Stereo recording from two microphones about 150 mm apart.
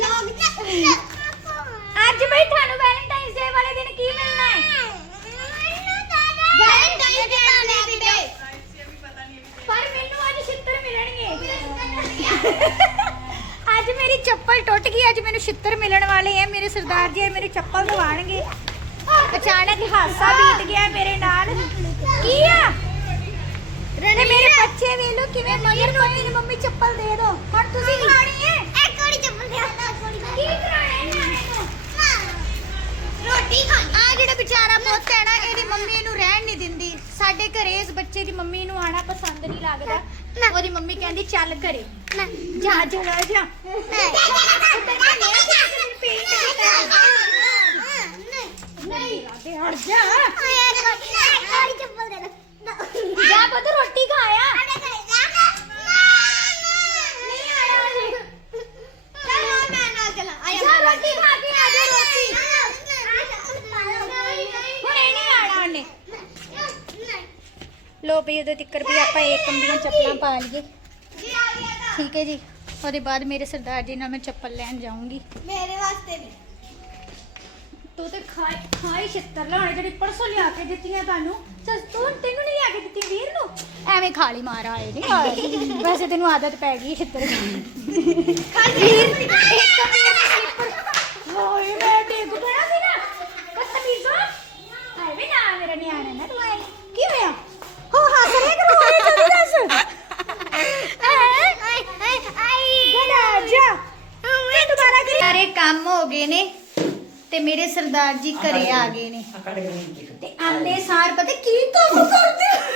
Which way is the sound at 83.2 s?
40° right (ahead or behind).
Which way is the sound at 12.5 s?
20° right (ahead or behind).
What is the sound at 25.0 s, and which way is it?
A woman's voice, 30° right (ahead or behind).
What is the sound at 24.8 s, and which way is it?
Children playing, 10° right (ahead or behind).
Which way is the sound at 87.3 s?
5° right (ahead or behind).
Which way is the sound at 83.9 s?
15° right (ahead or behind).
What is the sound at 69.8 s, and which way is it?
A woman's voice, 30° right (ahead or behind).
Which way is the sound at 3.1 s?
5° right (ahead or behind).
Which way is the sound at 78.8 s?
50° right (ahead or behind).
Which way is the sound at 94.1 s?
50° right (ahead or behind).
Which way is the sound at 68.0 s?
10° right (ahead or behind).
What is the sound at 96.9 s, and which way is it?
Children playing, 45° right (ahead or behind).